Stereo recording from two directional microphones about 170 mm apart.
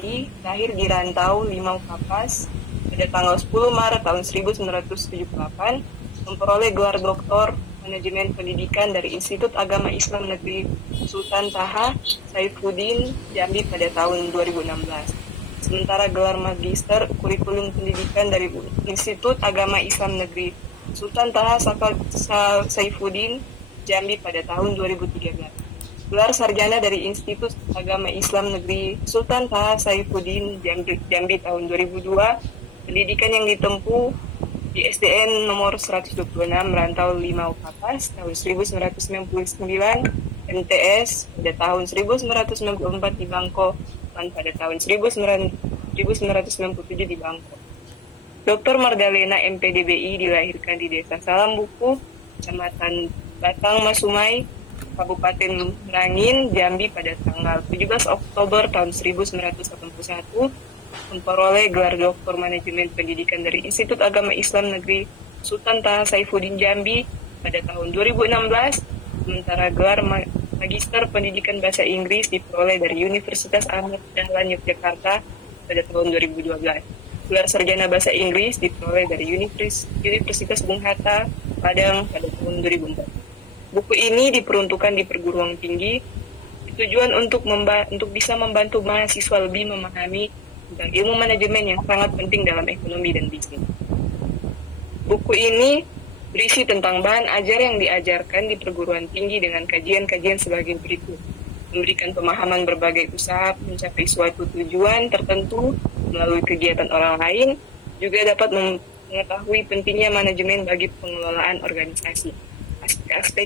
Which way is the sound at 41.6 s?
10° left (ahead or behind).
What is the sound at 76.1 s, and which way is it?
Speech, 15° left (ahead or behind).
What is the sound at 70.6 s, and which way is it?
Speech, 10° left (ahead or behind).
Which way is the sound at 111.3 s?
50° left (ahead or behind).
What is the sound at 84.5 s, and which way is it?
Speech, 20° left (ahead or behind).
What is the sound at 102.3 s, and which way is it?
A woman's voice, 25° left (ahead or behind).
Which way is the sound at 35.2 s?
10° left (ahead or behind).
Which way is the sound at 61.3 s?
15° left (ahead or behind).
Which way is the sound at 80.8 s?
20° left (ahead or behind).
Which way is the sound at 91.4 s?
20° left (ahead or behind).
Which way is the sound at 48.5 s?
15° left (ahead or behind).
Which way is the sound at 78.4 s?
15° left (ahead or behind).